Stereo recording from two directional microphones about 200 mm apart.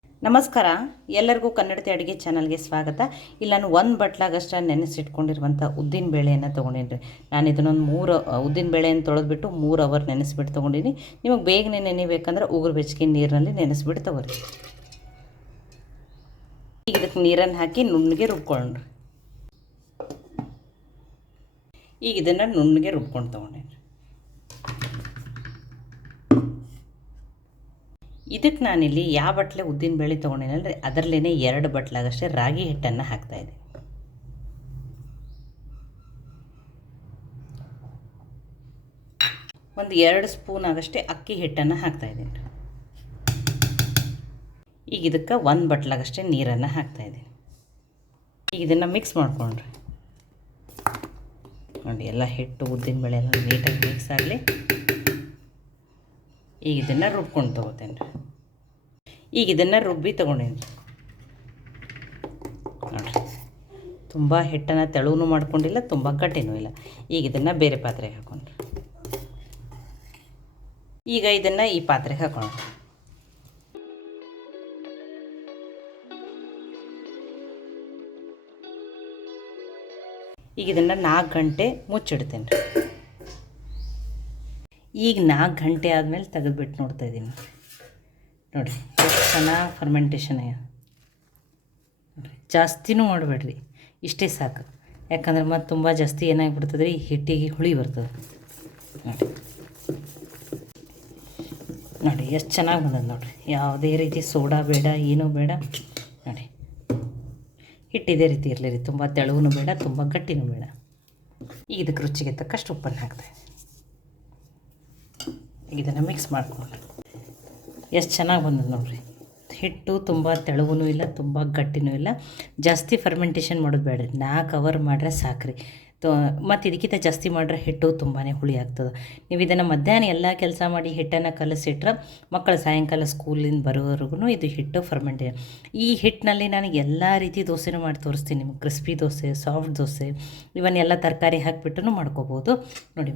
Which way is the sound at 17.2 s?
25° left (ahead or behind).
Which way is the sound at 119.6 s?
30° left (ahead or behind).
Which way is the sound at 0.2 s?
25° left (ahead or behind).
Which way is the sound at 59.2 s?
30° left (ahead or behind).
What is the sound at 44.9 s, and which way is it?
A woman's voice, 30° left (ahead or behind).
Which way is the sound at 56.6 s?
30° left (ahead or behind).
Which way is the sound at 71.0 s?
30° left (ahead or behind).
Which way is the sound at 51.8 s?
25° left (ahead or behind).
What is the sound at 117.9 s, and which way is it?
Speech, 30° left (ahead or behind).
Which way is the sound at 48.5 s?
30° left (ahead or behind).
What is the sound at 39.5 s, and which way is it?
A woman's voice, 30° left (ahead or behind).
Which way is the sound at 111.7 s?
25° left (ahead or behind).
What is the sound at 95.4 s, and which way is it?
Speech, 30° left (ahead or behind).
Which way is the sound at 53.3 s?
Centre (ahead or behind).